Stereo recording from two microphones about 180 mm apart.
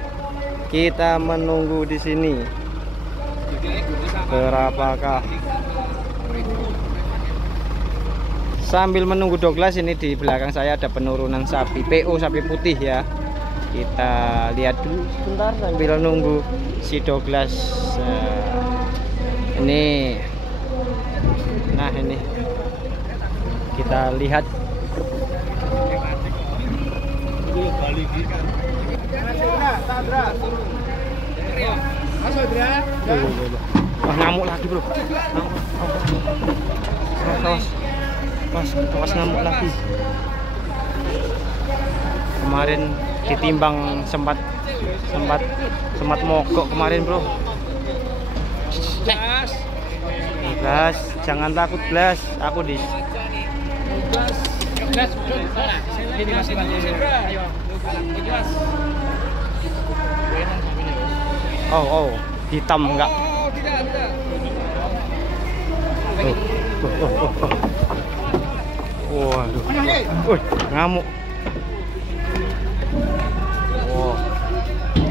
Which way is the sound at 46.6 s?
Centre (ahead or behind).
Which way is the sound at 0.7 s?
Centre (ahead or behind).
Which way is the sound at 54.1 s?
20° left (ahead or behind).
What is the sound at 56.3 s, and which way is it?
Speech, 70° left (ahead or behind).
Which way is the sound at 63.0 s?
75° left (ahead or behind).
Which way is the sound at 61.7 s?
5° right (ahead or behind).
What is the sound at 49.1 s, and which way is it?
Vehicle, 60° left (ahead or behind).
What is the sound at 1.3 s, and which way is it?
Speech, 15° left (ahead or behind).